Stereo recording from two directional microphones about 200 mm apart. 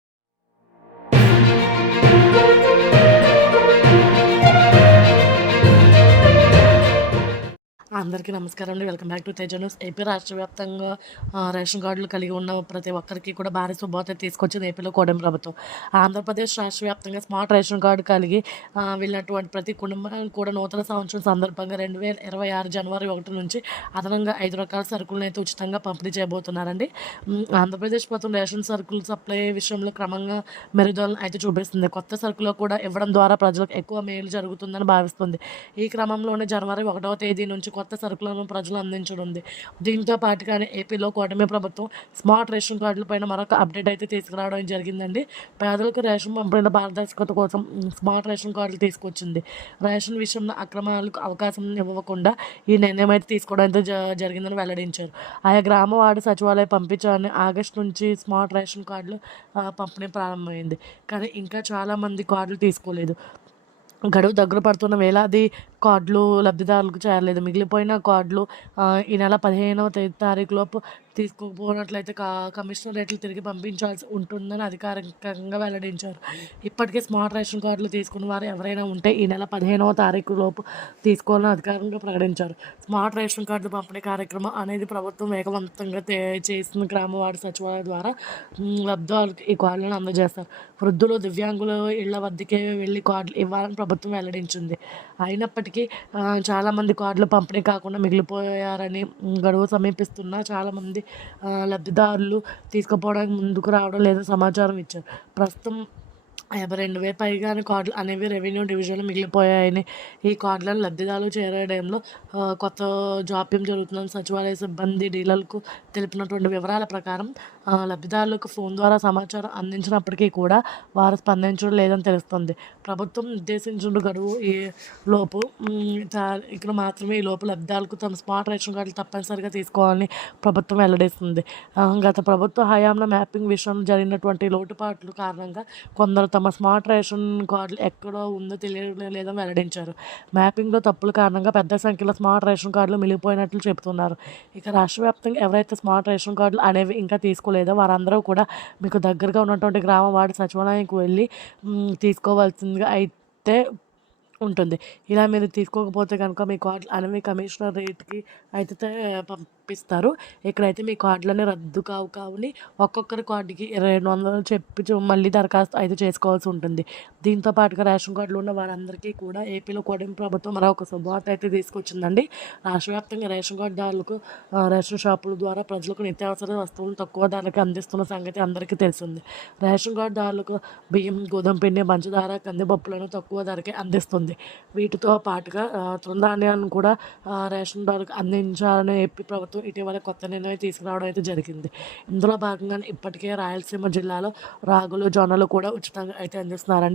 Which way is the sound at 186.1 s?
45° right (ahead or behind).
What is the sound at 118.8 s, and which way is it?
Speech, 45° right (ahead or behind).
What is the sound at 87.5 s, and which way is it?
Speech, 40° right (ahead or behind).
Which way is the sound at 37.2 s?
45° right (ahead or behind).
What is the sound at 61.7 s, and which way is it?
A woman's voice, 5° right (ahead or behind).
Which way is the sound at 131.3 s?
50° right (ahead or behind).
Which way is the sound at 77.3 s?
45° right (ahead or behind).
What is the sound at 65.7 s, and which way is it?
Speech, 45° right (ahead or behind).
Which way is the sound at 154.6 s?
50° right (ahead or behind).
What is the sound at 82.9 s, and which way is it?
Speech, centre (ahead or behind).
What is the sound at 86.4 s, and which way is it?
Speech, 45° right (ahead or behind).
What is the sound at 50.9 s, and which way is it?
Speech, 50° right (ahead or behind).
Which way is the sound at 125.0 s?
35° right (ahead or behind).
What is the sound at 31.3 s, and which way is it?
Speech, 40° right (ahead or behind).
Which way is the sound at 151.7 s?
35° right (ahead or behind).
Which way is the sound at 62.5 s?
45° right (ahead or behind).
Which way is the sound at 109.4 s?
50° right (ahead or behind).